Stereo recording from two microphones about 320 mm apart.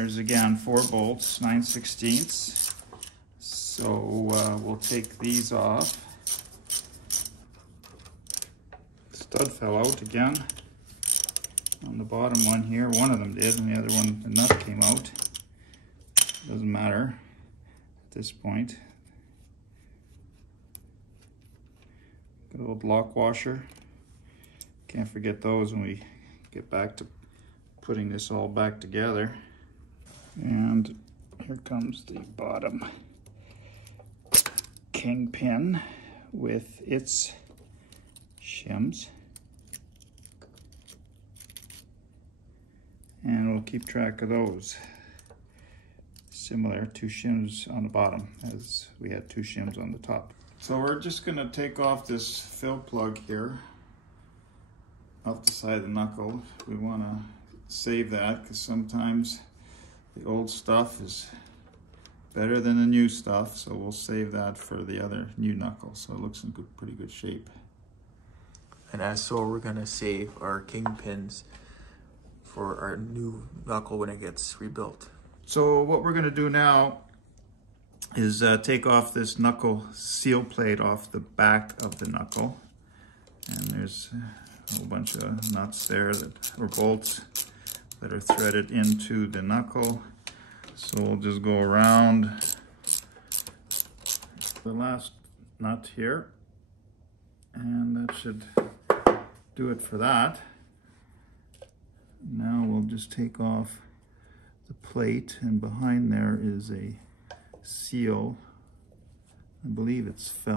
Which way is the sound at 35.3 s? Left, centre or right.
Right.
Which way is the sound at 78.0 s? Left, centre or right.
Right.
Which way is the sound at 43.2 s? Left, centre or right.
Right.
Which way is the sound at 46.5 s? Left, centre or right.
Right.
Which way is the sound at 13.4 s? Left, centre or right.
Right.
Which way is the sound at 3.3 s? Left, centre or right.
Right.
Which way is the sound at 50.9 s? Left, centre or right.
Centre.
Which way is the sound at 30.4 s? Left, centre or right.
Right.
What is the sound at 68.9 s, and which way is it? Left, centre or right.
Speech, centre.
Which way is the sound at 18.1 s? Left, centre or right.
Right.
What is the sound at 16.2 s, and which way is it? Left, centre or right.
Speech, right.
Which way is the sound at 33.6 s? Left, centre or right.
Centre.